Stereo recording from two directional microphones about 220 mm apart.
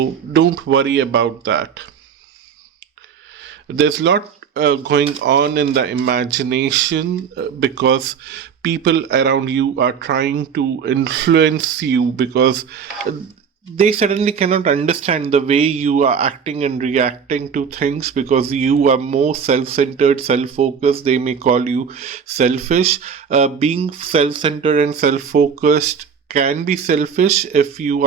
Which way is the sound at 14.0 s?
30° right (ahead or behind).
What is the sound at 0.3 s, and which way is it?
Speech, 55° right (ahead or behind).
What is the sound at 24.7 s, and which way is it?
Speech, 35° right (ahead or behind).